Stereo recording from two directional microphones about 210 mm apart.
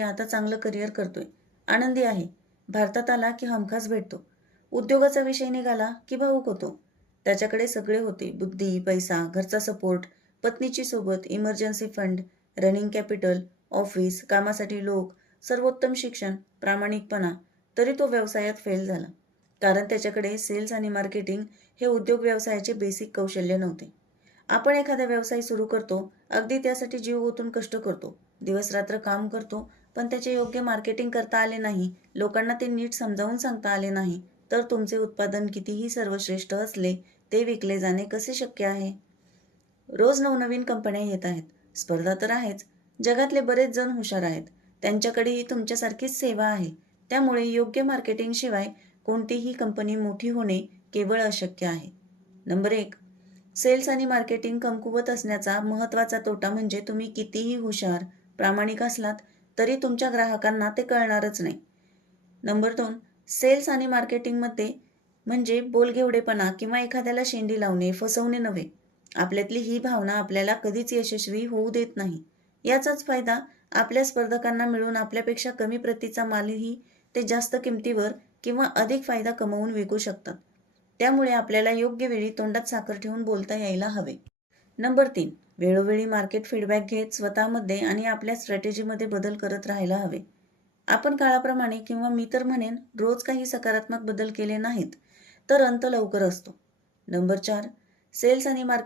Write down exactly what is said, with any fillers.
आता चांगलं करिअर करतोय, आनंदी आहे. भारतात आला की हमखास भेटतो. उद्योगाचा विषय निघाला की भाऊक होतो. त्याच्याकडे सगळे होते, बुद्धी, पैसा, घरचा सपोर्ट, पत्नीची सोबत, emergency fund, running capital, office, कामासाठी लोक, सर्वोत्तम शिक्षण, प्रामाणिकपणा. तरी तो व्यवसायात फेल झाला, कारण त्याच्याकडे सेल्स आणि मार्केटिंग हे उद्योग व्यवसायाचे बेसिक कौशल्य नव्हते. आपण एखादा व्यवसाय सुरू करतो, अगदी त्यासाठी जीव ओतून कष्ट करतो, दिवस रात्र काम करतो, पण त्याचे योग्य मार्केटिंग करता आले नाही, लोकांना ते नीट समजावून सांगता आले नाही, तर तुमचे उत्पादन कितीही सर्वश्रेष्ठ असले ते विकले जाणे कसे शक्य आहे? रोज नवनवीन कंपन्या येत आहेत, स्पर्धा तर आहेच. जगातले बरेच जण हुशार आहेत, त्यांच्याकडेही तुमच्यासारखीच सेवा आहे. त्यामुळे योग्य मार्केटिंग शिवाय कोणतीही कंपनी मोठी होणे केवळ अशक्य आहे. नंबर एक, सेल्स आणि मार्केटिंग कमकुवत असण्याचा महत्त्वाचा तोटा म्हणजे तुम्ही कितीही हुशार, प्रामाणिक असलात तरी तुमच्या ग्राहकांना ते कळणारच नाही. नंबर दोन, सेल्स आणि मार्केटिंगमध्ये म्हणजे बोलघेवडेपणा किंवा एखाद्याला शेंडी लावणे, फसवणे नव्हे. आपल्यातली ही भावना आपल्याला कधीच यशस्वी होऊ देत नाही. याचाच फायदा आपल्या स्पर्धकांना मिळून आपल्यापेक्षा कमी प्रतीचा मालही ते जास्त किमतीवर किंवा अधिक फायदा कमवून विकू शकतात. त्यामुळे आपल्याला योग्य वेळी तोंडात साखर ठेवून बोलता यायला हवे. नंबर तीन, वेळोवेळी मार्केट फीडबॅक घेत स्वतःमध्ये आणि आपल्या स्ट्रॅटेजीमध्ये बदल करत राहायला हवे. आपण काळाप्रमाणे किंवा मी तर म्हणेन रोज काही सकारात्मक बदल केले नाहीत तर अंत लवकर असतो. नंबर चार, सेल्स आणि मार्केट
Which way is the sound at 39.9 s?
45° right (ahead or behind).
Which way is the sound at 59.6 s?
45° right (ahead or behind).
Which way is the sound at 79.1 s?
45° right (ahead or behind).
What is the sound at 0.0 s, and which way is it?
Speech, 50° right (ahead or behind).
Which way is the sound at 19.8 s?
50° right (ahead or behind).